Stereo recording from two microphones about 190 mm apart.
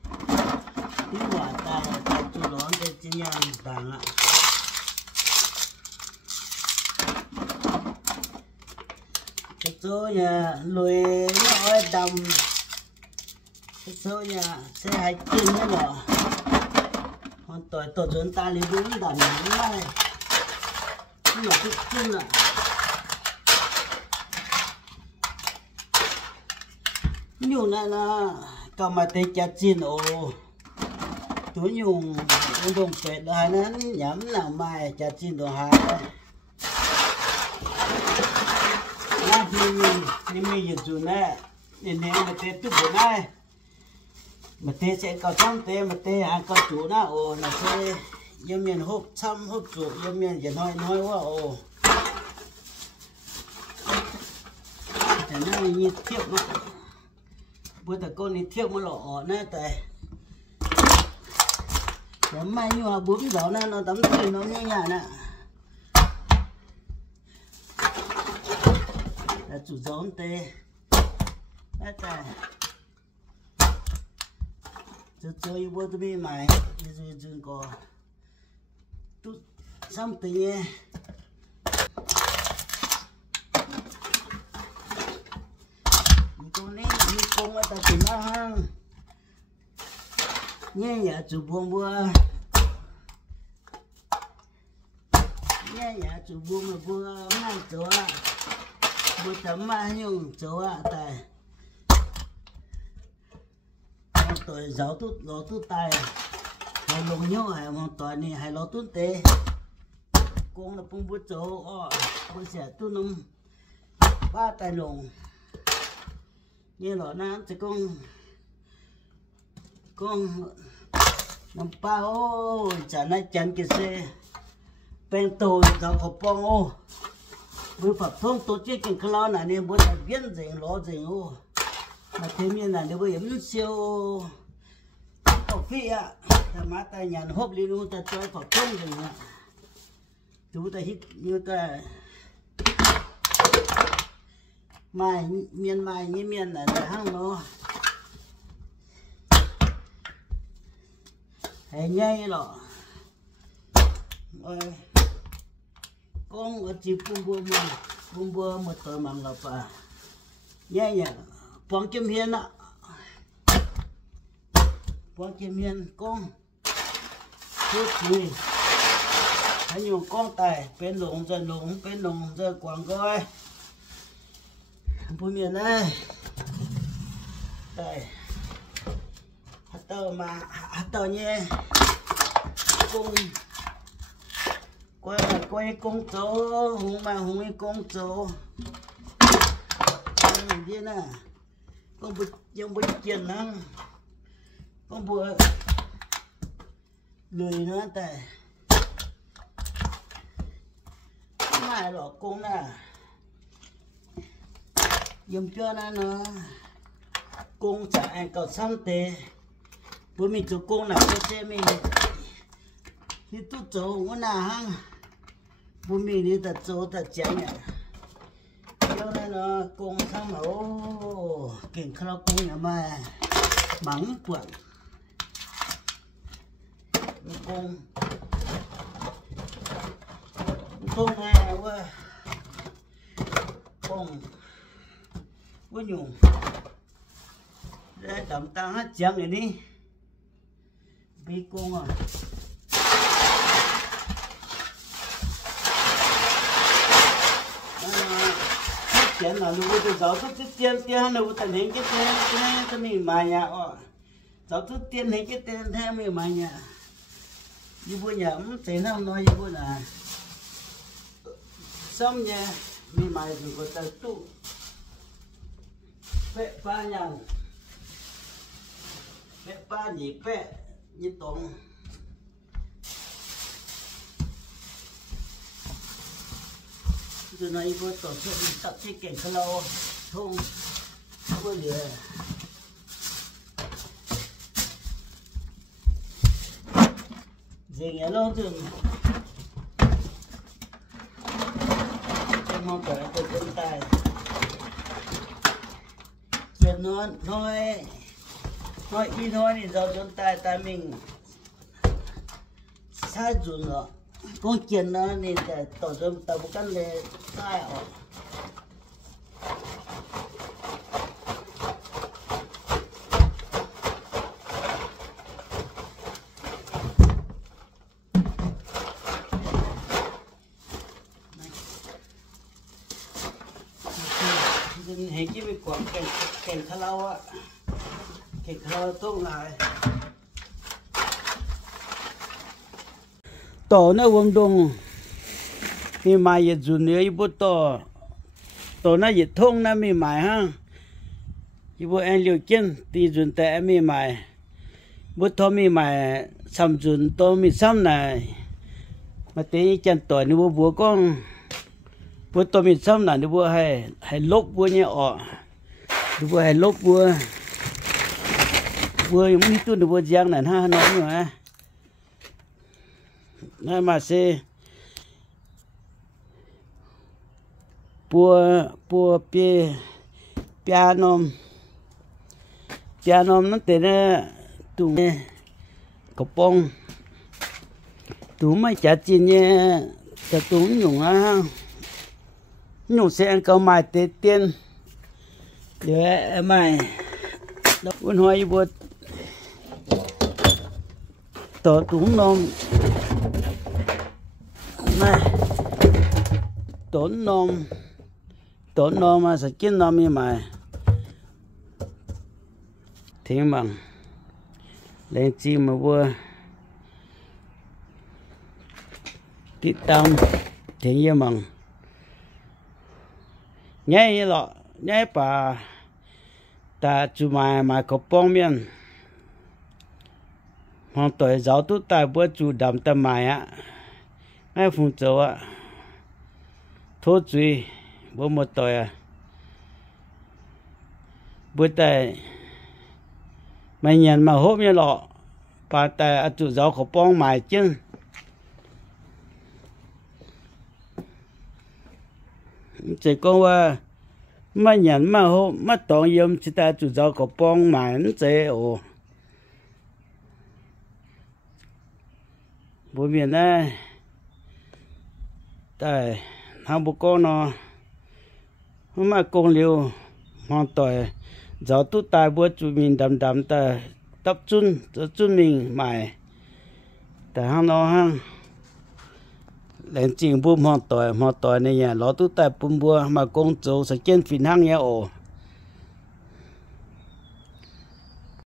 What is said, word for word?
一碗大了，再煮了，再尽量淡了。cái số nhà lùi nó ở đồng cái số nhà sẽ hai chân nữa rồi còn tuổi tổ chúng ta lấy đúng đàn này nó cái chân là nhiều này là cả mà tay chặt chín ồ túi nhung cái đồngเป็ดđó nó nhắm là mai chặt chín đồ haiนี่นี่มีอยู่จุดนี้นี่นี่มาเตะตุ๊บได้มาเตะเสร็จก็ช่างเตะมาเตะหาก็จุดนะโอ้น่ะเตะยังมีหกช้ำหกจุดยังมีอย่างน้อยน้อยว่าโอ้แต่นั่นนี่เทียบมั้งบัวตะโกนนี่เทียบมันหล่อนะแต่แต่ไม่อยู่อ่ะบุ้มดอกนั่นเราตั้มตีน้องเนี่ยน่ะlà chủ giống tê đấy ta chơi chơi vô tôi bị mày bây giờ có tút xong tê nhé con này như con ở ta chỉ nó hăng nhé nhà chủ buông bua nhé nhà chủ buông mà bua ngay chỗ bữa tắm mà nhung chỗ ạ tại một tuổi giáo tút ló tút tài hay lồng nhau hay một tuổi này hay ló tút tê con là phong bữa chỗ ọ bữa sẽ tút nông ba tài lồng như lọ na thì con con năm ba ô chả nay chán cái xe bên tôi giáo học bông ô bữa phật thông tổ chức cái khlo này nên bữa là biến gì ló gì ô mà thêm như là nếu bữa yếm siêu học phi ạ ta má ta nhà nó hộp đi luôn ta chơi phật thông gì ạ chúng ta hít như ta mai miền mai như miền là ta hăng nó hay nhây lọ ơi con ở chỉ bùm bùm mà bùm bùm một tờ măng lợp à nhây nhở quăng kim hiên ạ quăng kim hiên con chút gì hãy dùng con tài bên lủng rồi lủng bên lủng rồi quăng coi bùi miền đây đây hạt tờ mà hạt tờ nhé cung quay quay công chỗ hùng mà hùng công chỗ mình đi nè con bự giống bự chuyện năng con bự lười nữa tại mai lọ con nè dùng cho nó nó con chạy cầu xăm tê bữa mình cho con nào cho xe mình thì tôi chỗ nó nào hăng bữa mình đi ta chỗ ta chạy nhỉ cho nên nó con xăm ô kiện khao con nhà mà bắn quẩn con con này quá con quá nhung để tầm tăng hết chém này đi Bacon. Chén là lúc bây giờ tôi tiên tiên là tôi lấy cái tên cái cái mình mà nhà ọ cháu tôi tiên lấy cái tên theo mình mà nhà như vừa nhẩm thấy nó nói như vừa là xong nha mình mà thì có tới tụ vẽ ba nhà vẽ ba nhị vẽ như tổng từ nay có tổ chức tập chế cảnh cái lâu không có gì gì nghe lâu thường mong cả từ con tài kiệt nó thôi thôi đi thôi thì giờ con tài tại mình sai chuẩn rồi con chuyện nó nên để tổ chức tàu cắt lê sai ở đừng thấy cái việc quảng cảnh cảnh khá lâu á cảnh khá lâu tốt lại tổ nó vận động thì mày giờ chuẩn bị bút tổ tổ nó giờ thông nó mình mày ha thì bữa anh liều chân thì chuẩn tại mình mày bút thôi mình mày xăm chuẩn tổ mình xăm này mà tí chân tuổi nó bữa bữa con bữa tổ mình xăm là nó bữa hay hay lốp bữa nhẹ ọ bữa hay lốp bữa bữa những thứ nó bữa giang này ha nói nữa ha này mà xe bùa bùa bia piano piano nó tên là tụi cọc bông tụi mấy chả chín nha chả tụi nhung á nhung sẽ ăn câu mai tết tiên để mày đó quân hoa bùa tổ tụi non này tốn nôm tốn nôm mà sẽ kiến nôm như mày thiên bằng lên chi mà vừa tít tâm thiên như bằng nhảy như lọ nhảy bà ta chú mày mà có bông miên mong tuổi giáo tốt tài bữa chú đầm tâm mày á ai phun châu á thốt duy bữa một tuổi à bữa tay mày nhận mà hốp như lọ bà tay ở chủ giáo có bong mài chân chỉ cóว่าmày nhận mà hốp mà tòng yếm chỉ ta chủ giáo có bong mài nó dễ ồ bữa miền này tại hàng bộ con nó mà con liều hoàn toàn giáo tu tài bữa chủ mình đầm đầm ta tập trung tập trung mình mày tại hàng nó hàng lên trình bùm hoàn toàn hoàn toàn này nhà lọ tu tài bùm bùa mà con châu sẽ trên phiền hàng nhà ổ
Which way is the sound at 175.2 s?
15° left (ahead or behind).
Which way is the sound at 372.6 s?
5° left (ahead or behind).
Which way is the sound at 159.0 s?
10° left (ahead or behind).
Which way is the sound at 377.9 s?
10° left (ahead or behind).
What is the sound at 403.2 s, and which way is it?
Speech, centre (ahead or behind).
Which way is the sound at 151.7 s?
5° left (ahead or behind).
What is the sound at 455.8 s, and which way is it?
Speech, 5° left (ahead or behind).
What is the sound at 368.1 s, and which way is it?
Speech, 5° right (ahead or behind).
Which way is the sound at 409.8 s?
25° left (ahead or behind).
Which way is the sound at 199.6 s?
10° left (ahead or behind).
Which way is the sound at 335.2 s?
45° left (ahead or behind).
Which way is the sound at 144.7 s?
5° left (ahead or behind).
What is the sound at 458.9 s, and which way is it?
Speech, 5° left (ahead or behind).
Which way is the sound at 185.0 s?
5° left (ahead or behind).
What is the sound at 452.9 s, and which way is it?
A man's voice, 10° left (ahead or behind).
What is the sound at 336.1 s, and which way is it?
Speech, centre (ahead or behind).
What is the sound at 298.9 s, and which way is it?
Speech, centre (ahead or behind).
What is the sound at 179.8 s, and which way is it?
Speech, centre (ahead or behind).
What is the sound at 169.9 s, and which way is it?
Speech, 10° left (ahead or behind).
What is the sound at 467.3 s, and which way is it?
Speech, 5° left (ahead or behind).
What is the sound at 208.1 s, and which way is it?
Speech, centre (ahead or behind).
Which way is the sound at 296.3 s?
10° left (ahead or behind).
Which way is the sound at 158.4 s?
Centre (ahead or behind).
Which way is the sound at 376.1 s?
Centre (ahead or behind).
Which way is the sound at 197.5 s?
5° left (ahead or behind).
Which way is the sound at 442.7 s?
5° left (ahead or behind).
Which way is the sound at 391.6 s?
10° right (ahead or behind).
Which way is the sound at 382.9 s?
15° left (ahead or behind).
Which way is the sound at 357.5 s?
45° left (ahead or behind).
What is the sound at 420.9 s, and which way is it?
Speech, 5° left (ahead or behind).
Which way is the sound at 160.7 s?
5° left (ahead or behind).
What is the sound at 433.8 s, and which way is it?
A man's voice, 5° left (ahead or behind).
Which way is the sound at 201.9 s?
5° left (ahead or behind).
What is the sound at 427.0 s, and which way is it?
A man's voice, 10° left (ahead or behind).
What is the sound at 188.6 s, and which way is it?
Typing, centre (ahead or behind).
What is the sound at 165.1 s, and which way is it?
Speech, 10° left (ahead or behind).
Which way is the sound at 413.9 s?
5° left (ahead or behind).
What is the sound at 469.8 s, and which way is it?
Speech, centre (ahead or behind).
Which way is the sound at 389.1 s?
15° right (ahead or behind).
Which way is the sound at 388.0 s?
Centre (ahead or behind).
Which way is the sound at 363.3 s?
Centre (ahead or behind).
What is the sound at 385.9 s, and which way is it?
Speech, 40° left (ahead or behind).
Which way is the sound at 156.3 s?
5° left (ahead or behind).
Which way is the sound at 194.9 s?
10° left (ahead or behind).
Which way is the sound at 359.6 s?
10° left (ahead or behind).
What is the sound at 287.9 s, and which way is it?
Speech, 5° left (ahead or behind).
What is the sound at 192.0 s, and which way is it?
Speech, centre (ahead or behind).